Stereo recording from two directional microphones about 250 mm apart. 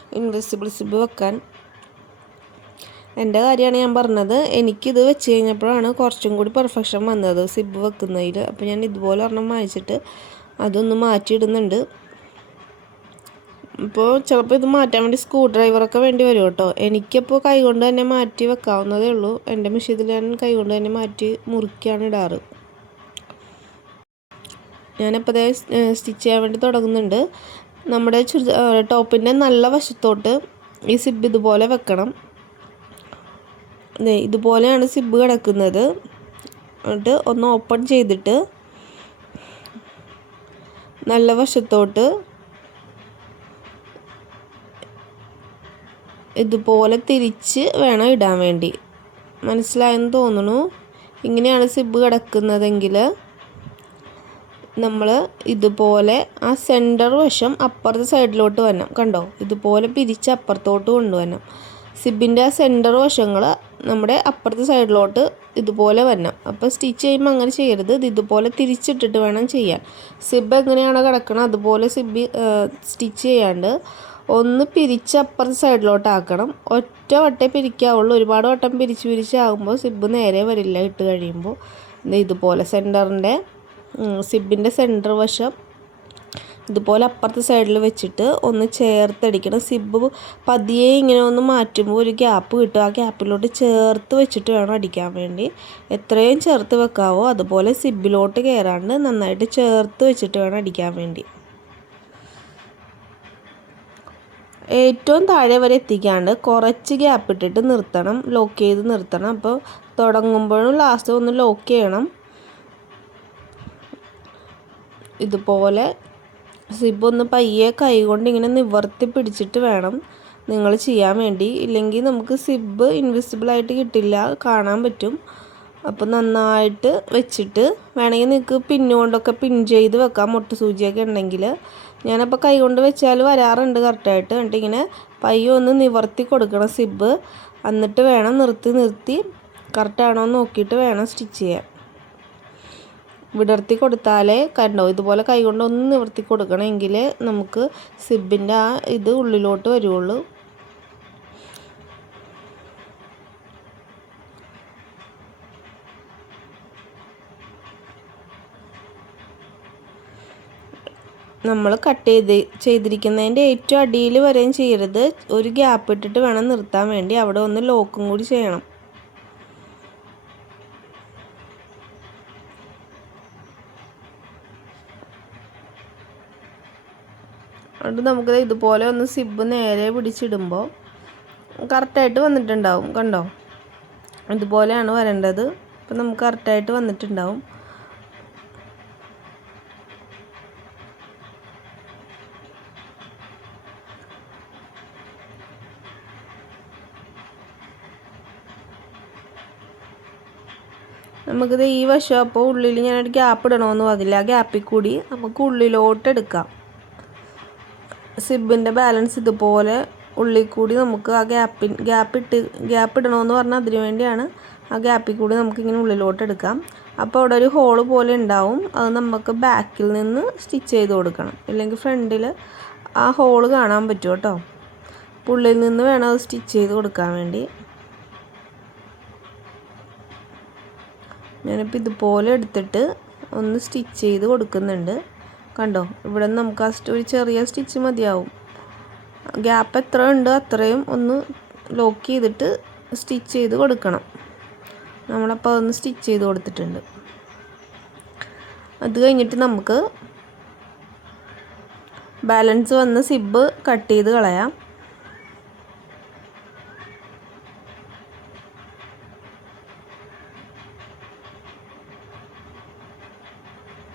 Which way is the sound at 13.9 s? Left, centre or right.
Right.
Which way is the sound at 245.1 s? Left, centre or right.
Centre.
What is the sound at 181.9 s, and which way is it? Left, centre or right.
Speech, right.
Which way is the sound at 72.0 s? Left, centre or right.
Right.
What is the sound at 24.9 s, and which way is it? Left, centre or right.
Speech, right.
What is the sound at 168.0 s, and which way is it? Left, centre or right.
Speech, right.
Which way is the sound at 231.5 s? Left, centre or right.
Right.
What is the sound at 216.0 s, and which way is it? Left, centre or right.
Speech, centre.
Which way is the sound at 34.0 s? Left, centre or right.
Right.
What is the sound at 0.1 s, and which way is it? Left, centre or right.
Speech, right.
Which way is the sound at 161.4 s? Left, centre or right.
Right.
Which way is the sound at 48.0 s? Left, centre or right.
Right.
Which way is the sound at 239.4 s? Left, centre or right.
Right.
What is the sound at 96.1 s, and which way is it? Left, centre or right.
Speech, right.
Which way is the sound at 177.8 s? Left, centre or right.
Right.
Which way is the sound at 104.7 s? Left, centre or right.
Right.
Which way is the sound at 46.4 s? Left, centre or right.
Right.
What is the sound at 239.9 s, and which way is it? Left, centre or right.
A woman's voice, right.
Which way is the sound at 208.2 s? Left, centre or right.
Right.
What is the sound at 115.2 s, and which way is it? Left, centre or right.
Speech, right.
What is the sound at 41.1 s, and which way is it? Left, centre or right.
Speech, right.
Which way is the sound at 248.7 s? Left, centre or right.
Right.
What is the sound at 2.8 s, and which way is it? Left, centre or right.
Speech, right.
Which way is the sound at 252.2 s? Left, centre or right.
Right.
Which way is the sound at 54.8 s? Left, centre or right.
Right.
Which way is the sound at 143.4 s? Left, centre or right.
Right.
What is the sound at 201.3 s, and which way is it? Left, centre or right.
Speech, right.